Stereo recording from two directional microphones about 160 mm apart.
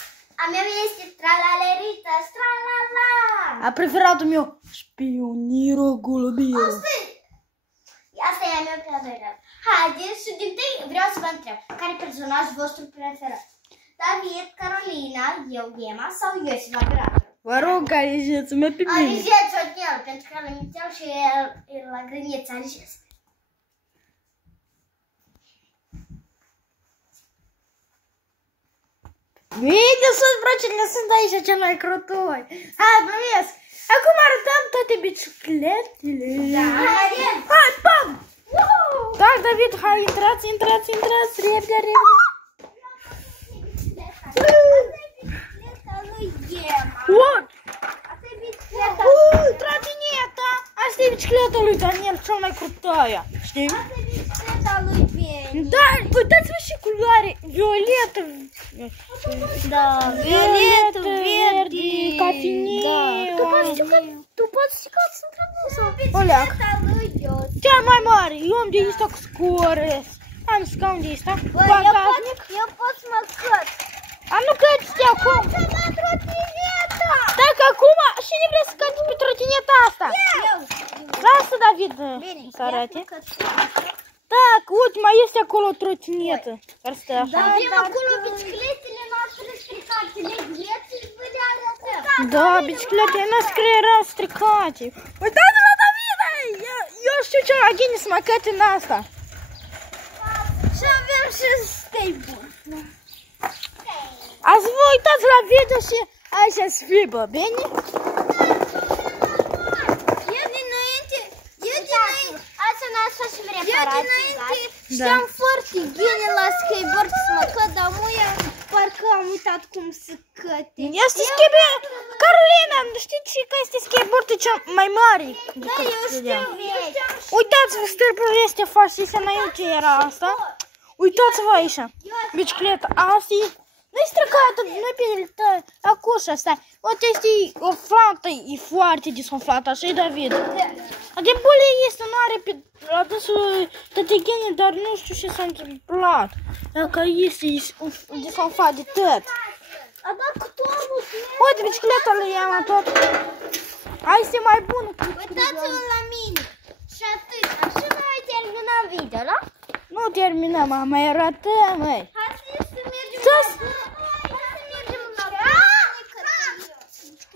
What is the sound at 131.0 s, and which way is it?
Speech, 10° left (ahead or behind).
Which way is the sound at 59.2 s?
45° left (ahead or behind).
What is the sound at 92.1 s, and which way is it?
A child's voice, centre (ahead or behind).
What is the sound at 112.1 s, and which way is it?
Children playing, 90° left.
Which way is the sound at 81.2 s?
5° left (ahead or behind).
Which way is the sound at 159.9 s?
15° left (ahead or behind).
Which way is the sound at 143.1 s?
30° left (ahead or behind).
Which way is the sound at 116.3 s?
Centre (ahead or behind).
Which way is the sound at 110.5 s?
90° left.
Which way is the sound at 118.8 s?
70° right (ahead or behind).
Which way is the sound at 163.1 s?
25° left (ahead or behind).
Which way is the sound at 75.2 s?
80° left.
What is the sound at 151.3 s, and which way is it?
Speech, 5° left (ahead or behind).